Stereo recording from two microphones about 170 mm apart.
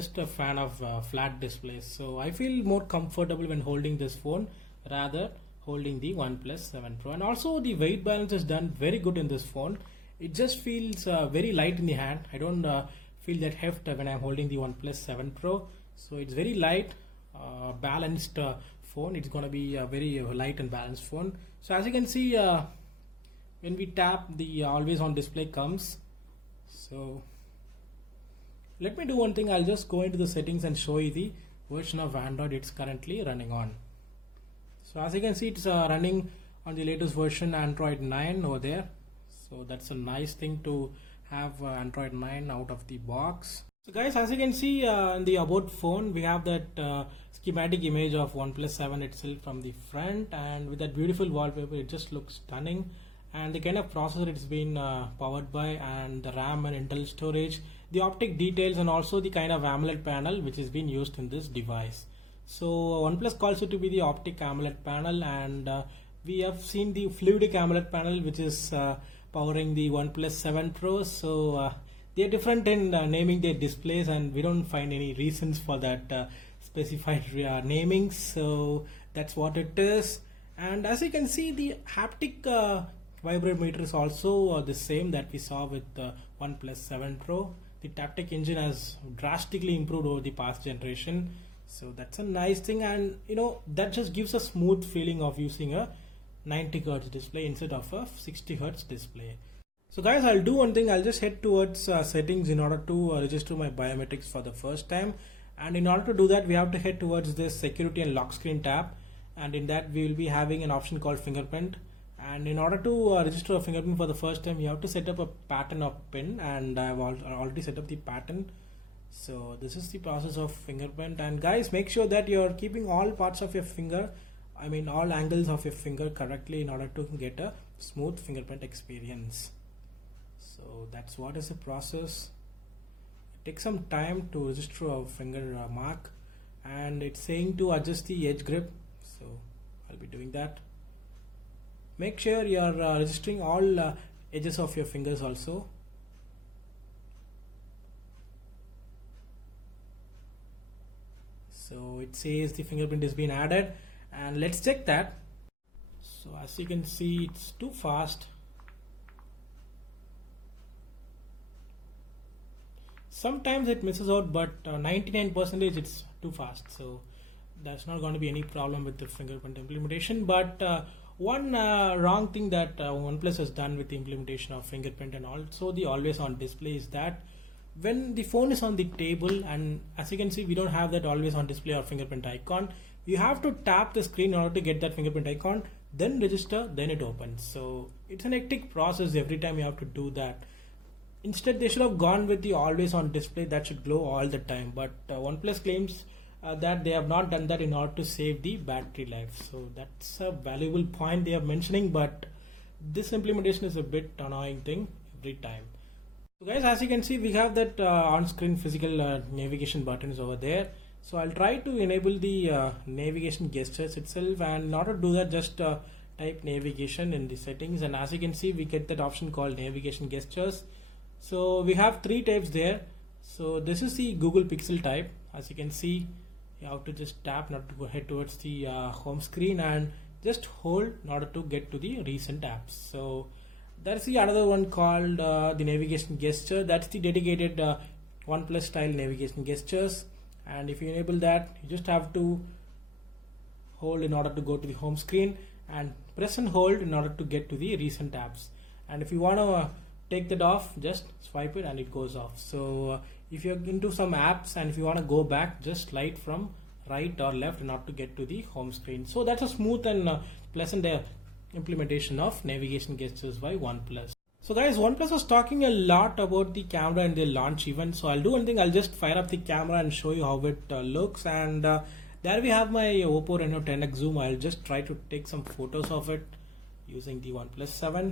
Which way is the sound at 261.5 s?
55° left (ahead or behind).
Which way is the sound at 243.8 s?
45° left (ahead or behind).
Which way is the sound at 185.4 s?
50° left (ahead or behind).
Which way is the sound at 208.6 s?
45° left (ahead or behind).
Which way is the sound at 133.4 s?
55° left (ahead or behind).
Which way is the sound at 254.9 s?
45° left (ahead or behind).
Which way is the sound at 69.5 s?
45° left (ahead or behind).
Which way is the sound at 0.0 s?
50° left (ahead or behind).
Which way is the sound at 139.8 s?
50° left (ahead or behind).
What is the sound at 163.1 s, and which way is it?
Speech, 45° left (ahead or behind).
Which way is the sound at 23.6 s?
55° left (ahead or behind).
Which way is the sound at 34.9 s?
55° left (ahead or behind).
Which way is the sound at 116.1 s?
45° left (ahead or behind).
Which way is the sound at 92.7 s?
55° left (ahead or behind).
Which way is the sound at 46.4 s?
40° left (ahead or behind).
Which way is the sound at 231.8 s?
45° left (ahead or behind).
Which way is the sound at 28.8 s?
55° left (ahead or behind).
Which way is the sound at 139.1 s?
55° left (ahead or behind).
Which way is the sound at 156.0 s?
45° left (ahead or behind).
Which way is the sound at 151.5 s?
55° left (ahead or behind).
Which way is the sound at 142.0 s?
50° left (ahead or behind).